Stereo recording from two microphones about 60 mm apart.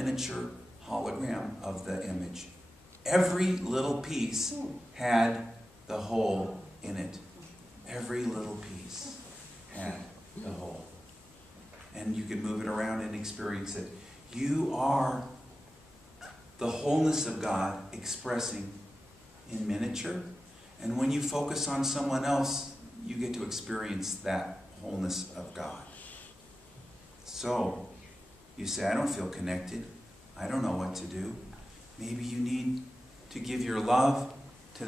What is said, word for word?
miniature hologram of the image. Every little piece had the hole in it. Every little piece had the hole. And you can move it around and experience it. You are the wholeness of God expressing in miniature. And when you focus on someone else, you get to experience that wholeness of God. So, you say, I don't feel connected. I don't know what to do. Maybe you need to give your love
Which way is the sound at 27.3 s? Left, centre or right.
Centre.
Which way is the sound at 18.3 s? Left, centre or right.
Centre.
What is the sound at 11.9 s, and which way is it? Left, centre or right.
A man's voice, centre.